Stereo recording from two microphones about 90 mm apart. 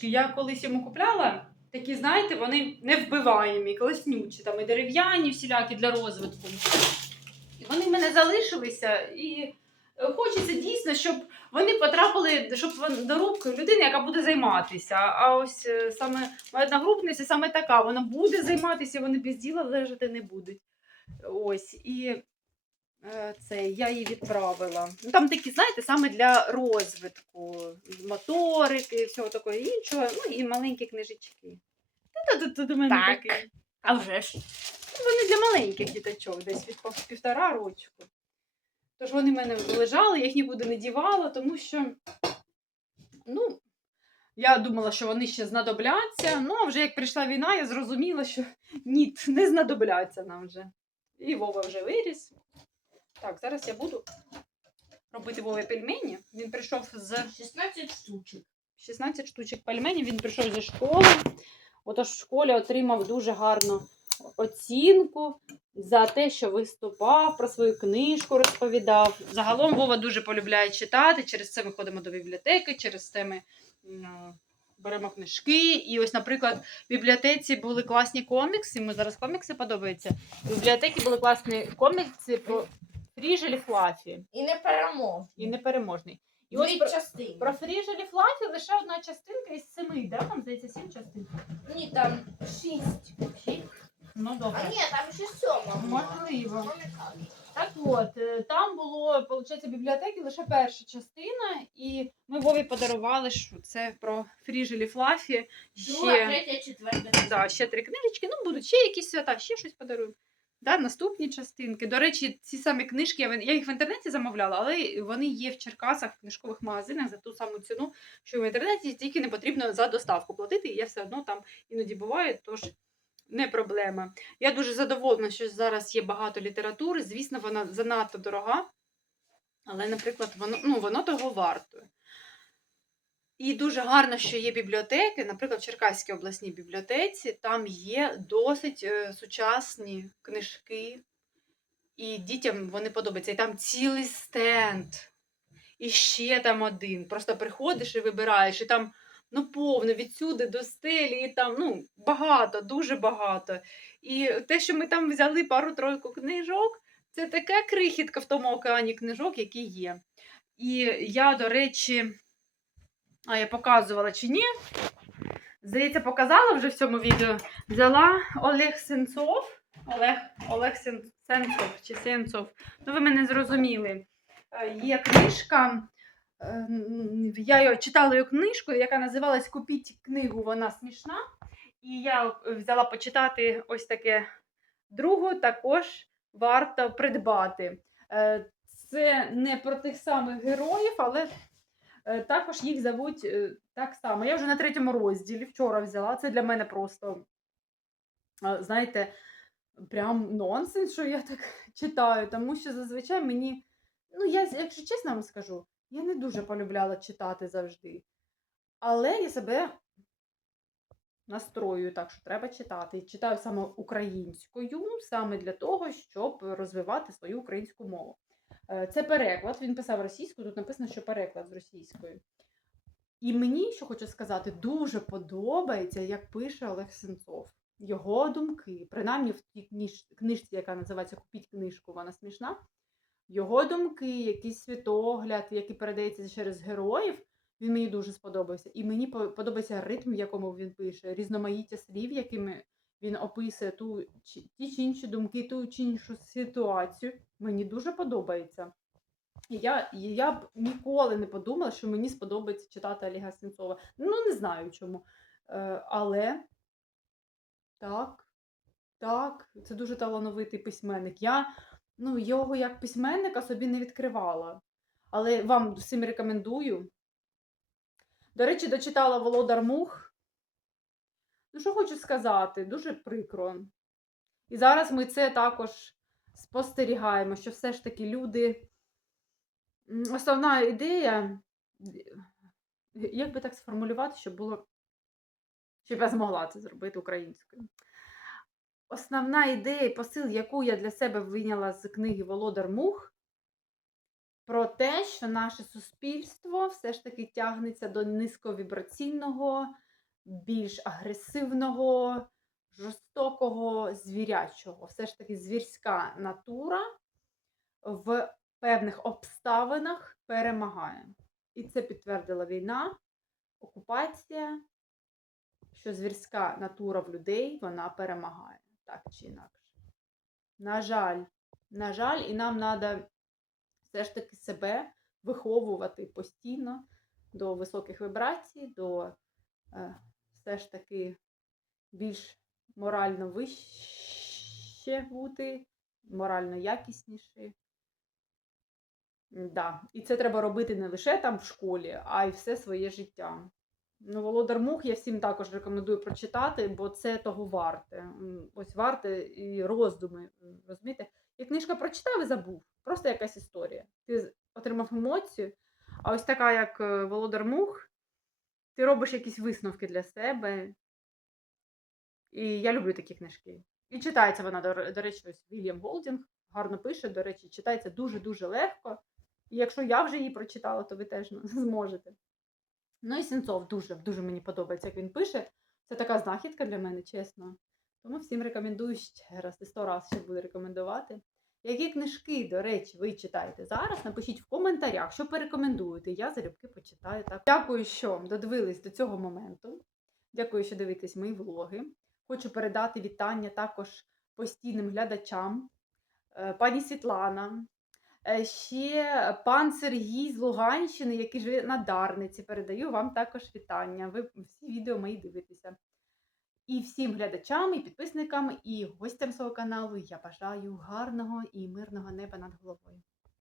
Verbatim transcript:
Я колись йому купляла, такі, знаєте, вони невбиваємі, класнючі, там і дерев'яні всілякі для розвитку. І вони в мене залишилися, і хочеться дійсно, щоб вони потрапили, щоб до рук людини, яка буде займатися. А ось саме моя одногрупниця саме така, вона буде займатися, вони без діла лежати не будуть. Ось, і е, це, я її відправила. Ну, там такі, знаєте, саме для розвитку, моторики, всього такого іншого, ну і маленькі книжечки. Тут у мене так, такий. А вже ж. Вони для маленьких діточок, десь від півтора рочку. Тож вони в мене лежали, я їх нікуди не дівала, тому що, ну, я думала, що вони ще знадобляться. Ну, а вже як прийшла війна, я зрозуміла, що ні, не знадобляться нам вже. І Вова вже виріс. Так, зараз я буду робити Вові пельмені. Він прийшов з... шістнадцять штучок. шістнадцять штучок пельменів, він прийшов зі школи. Отож в школі отримав дуже гарну оцінку за те, що виступав, про свою книжку розповідав. Загалом Вова дуже полюбляє читати, через це ми ходимо до бібліотеки, через це ми ну, беремо книжки. І ось, наприклад, в бібліотеці були класні комікси, йому зараз комікси подобаються. В бібліотеці були класні комікси про Фріжель і Флафі. І непереможний. І непереможний. І ось про, про Фріжель і Флафі лише одна частинка із семи, да? Там, здається, сім частин? Ні, там шість. Шість? Ну, добре. А ні, там ще сьома. Можливо. Так от, там було, виходить, в бібліотеці лише перша частина, і ми Вові подарували, що це про Фріжель і Флафі. Друга, ще... третя, четверта. Да, ще три книжечки, ну, будуть ще якісь свята, ще щось подаруємо. Да, наступні частинки. До речі, ці самі книжки, я їх в інтернеті замовляла, але вони є в Черкасах, в книжкових магазинах за ту саму ціну, що в інтернеті тільки не потрібно за доставку платити, і я все одно там іноді буваю, тож не проблема. Я дуже задоволена, що зараз є багато літератури, звісно, вона занадто дорога, але, наприклад, воно, ну, воно того вартує. І дуже гарно, що є бібліотеки, наприклад, в Черкаській обласній бібліотеці, там є досить е, сучасні книжки, і дітям вони подобаються. І там цілий стенд, і ще там один. Просто приходиш і вибираєш, і там, ну, повно, відсюди до стелі, і там, ну, багато, дуже багато. І те, що ми там взяли пару-тройку книжок, це така крихітка в тому океані книжок, які є. І я, до речі... А я показувала чи ні? Здається, показала вже в цьому відео. Взяла Олег Сенцов. Олег, Олег Сенцов чи Сенцов. Ну, ви мене зрозуміли. Є книжка, я читала її книжку, яка називалась «Купіть книгу, вона смішна». І я взяла почитати ось таке другу, також варто придбати. Це не про тих самих героїв, але... Також їх зовуть так само. Я вже на третьому розділі вчора взяла. Це для мене просто, знаєте, прям нонсенс, що я так читаю. Тому що зазвичай мені, ну я, якщо чесно вам скажу, я не дуже полюбляла читати завжди. Але я себе настрою так, що треба читати. Читаю саме українською, саме для того, щоб розвивати свою українську мову. Це переклад, він писав російською, тут написано, що переклад з російської. І мені, що хочу сказати, дуже подобається, як пише Олег Сенцов. Його думки, принаймні в тій книжці, яка називається «Купіть книжку, вона смішна», його думки, якийсь світогляд, який передається через героїв, він мені дуже сподобався. І мені подобається ритм, в якому він пише, різноманіття слів, якими він описує ту, ті чи інші думки, ту чи іншу ситуацію. Мені дуже подобається. І я, я б ніколи не подумала, що мені сподобається читати Олега Сенцова. Ну, не знаю чому. Але так, так, це дуже талановитий письменник. Я ну, його як письменника собі не відкривала. Але вам всім рекомендую. До речі, дочитала Володар Мух. Ну, що хочу сказати, дуже прикро. І зараз ми це також спостерігаємо, що все ж таки люди... Основна ідея, як би так сформулювати, щоб було, щоб я змогла це зробити українською. Основна ідея і посил, яку я для себе вийняла з книги Володар Мух, про те, що наше суспільство все ж таки тягнеться до низьковібраційного, більш агресивного, жорстокого, звірячого. Все ж таки звірська натура в певних обставинах перемагає. І це підтвердила війна, окупація, що звірська натура в людей, вона перемагає. Так чи інакше. На жаль, на жаль, і нам треба все ж таки себе виховувати постійно до високих вібрацій, до е, все ж таки більш морально вище бути, морально якісніше. Да. І це треба робити не лише там в школі, а й все своє життя. Ну, Володар Мух я всім також рекомендую прочитати, бо це того варте. Ось варте і роздуми, розумієте? І книжка прочитав і забув. Просто якась історія. Ти отримав емоцію, а ось така, як Володар Мух, ти робиш якісь висновки для себе. І я люблю такі книжки. І читається вона, до, до речі, ось Вільям Голдінг гарно пише, до речі, читається дуже-дуже легко. І якщо я вже її прочитала, то ви теж зможете. Ну і Сенцов дуже, дуже мені подобається, як він пише. Це така знахідка для мене, чесно. Тому всім рекомендую ще раз, і сто разів ще буду рекомендувати. Які книжки, до речі, ви читаєте зараз? Напишіть в коментарях, що порекомендуєте. Я залюбки почитаю. Так. Дякую, що додивились до цього моменту. Дякую, що дивитесь мої влоги. Хочу передати вітання також постійним глядачам. Пані Світлана, ще пан Сергій з Луганщини, який живе на Дарниці. Передаю вам також вітання. Ви всі відео мої дивитеся. І всім глядачам, і підписникам, і гостям свого каналу я бажаю гарного і мирного неба над головою.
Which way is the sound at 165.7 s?
25° left (ahead or behind).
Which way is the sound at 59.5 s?
15° left (ahead or behind).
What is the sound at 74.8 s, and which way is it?
Speech, 35° left (ahead or behind).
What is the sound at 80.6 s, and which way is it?
Speech, 5° right (ahead or behind).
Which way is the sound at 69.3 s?
10° left (ahead or behind).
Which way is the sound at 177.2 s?
60° left (ahead or behind).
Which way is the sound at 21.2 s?
30° left (ahead or behind).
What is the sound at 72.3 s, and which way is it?
Speech, 55° left (ahead or behind).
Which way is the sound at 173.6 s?
45° left (ahead or behind).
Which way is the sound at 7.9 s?
20° left (ahead or behind).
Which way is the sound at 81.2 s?
15° left (ahead or behind).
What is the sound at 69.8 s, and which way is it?
Speech, 25° left (ahead or behind).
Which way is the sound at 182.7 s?
30° left (ahead or behind).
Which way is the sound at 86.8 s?
50° right (ahead or behind).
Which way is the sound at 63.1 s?
40° left (ahead or behind).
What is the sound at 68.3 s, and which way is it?
Speech, 30° right (ahead or behind).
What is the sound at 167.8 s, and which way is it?
A woman's voice, 25° left (ahead or behind).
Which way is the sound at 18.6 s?
35° left (ahead or behind).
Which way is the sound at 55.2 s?
30° left (ahead or behind).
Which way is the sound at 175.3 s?
45° left (ahead or behind).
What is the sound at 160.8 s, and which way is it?
Speech, 30° left (ahead or behind).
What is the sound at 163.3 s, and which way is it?
Speech, 15° left (ahead or behind).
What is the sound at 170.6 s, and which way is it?
Speech, 35° left (ahead or behind).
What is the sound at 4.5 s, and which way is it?
Speech, 50° left (ahead or behind).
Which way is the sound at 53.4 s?
40° left (ahead or behind).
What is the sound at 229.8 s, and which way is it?
Speech, 30° left (ahead or behind).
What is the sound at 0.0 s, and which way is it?
A woman's voice, 25° left (ahead or behind).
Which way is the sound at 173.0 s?
35° left (ahead or behind).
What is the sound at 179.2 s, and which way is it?
Speech, 35° left (ahead or behind).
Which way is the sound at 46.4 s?
30° left (ahead or behind).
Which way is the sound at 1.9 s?
30° left (ahead or behind).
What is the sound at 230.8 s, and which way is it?
Speech, 25° left (ahead or behind).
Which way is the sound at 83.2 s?
15° right (ahead or behind).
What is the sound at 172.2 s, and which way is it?
A woman's voice, 25° left (ahead or behind).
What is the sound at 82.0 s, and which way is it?
Speech, centre (ahead or behind).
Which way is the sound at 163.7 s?
30° left (ahead or behind).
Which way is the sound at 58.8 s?
35° left (ahead or behind).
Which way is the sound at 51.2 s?
40° left (ahead or behind).